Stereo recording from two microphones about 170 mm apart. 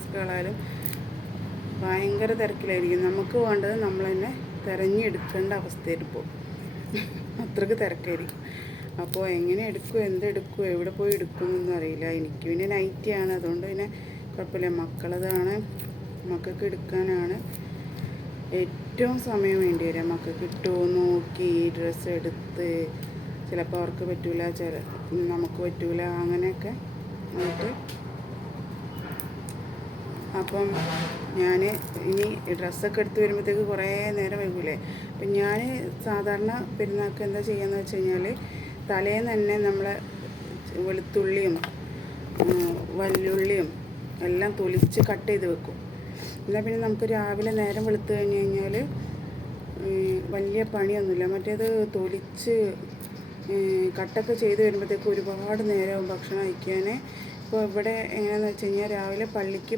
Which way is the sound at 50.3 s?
20° right (ahead or behind).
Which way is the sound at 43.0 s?
25° right (ahead or behind).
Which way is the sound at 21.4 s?
20° right (ahead or behind).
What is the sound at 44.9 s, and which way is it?
Speech, 25° right (ahead or behind).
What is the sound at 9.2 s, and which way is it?
Speech, 20° right (ahead or behind).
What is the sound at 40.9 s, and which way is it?
Speech, 20° right (ahead or behind).